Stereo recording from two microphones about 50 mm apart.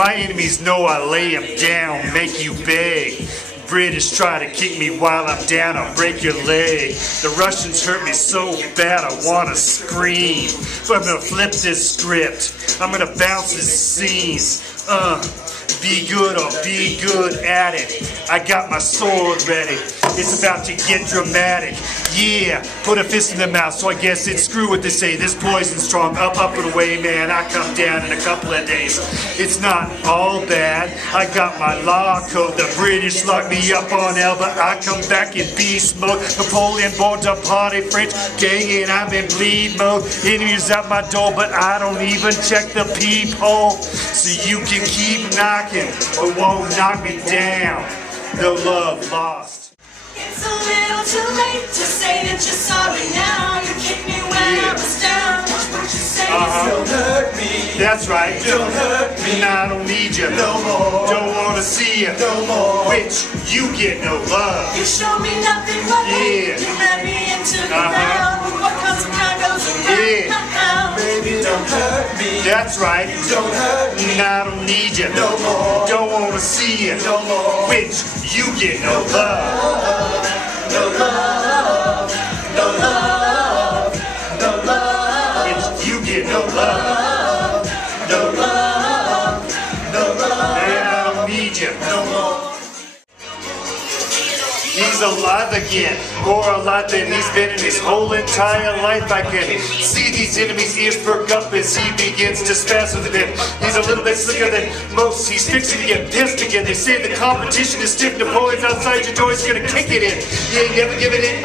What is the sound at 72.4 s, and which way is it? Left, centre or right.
Music, centre.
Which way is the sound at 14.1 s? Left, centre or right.
Centre.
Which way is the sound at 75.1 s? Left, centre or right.
Centre.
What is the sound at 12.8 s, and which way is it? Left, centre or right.
Speech, centre.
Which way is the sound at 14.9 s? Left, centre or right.
Centre.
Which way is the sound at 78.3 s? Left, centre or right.
Centre.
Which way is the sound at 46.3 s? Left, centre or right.
Centre.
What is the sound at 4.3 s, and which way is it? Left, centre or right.
Speech, centre.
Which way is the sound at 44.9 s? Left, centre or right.
Centre.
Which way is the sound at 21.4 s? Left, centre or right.
Centre.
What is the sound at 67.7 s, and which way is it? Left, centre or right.
Music, centre.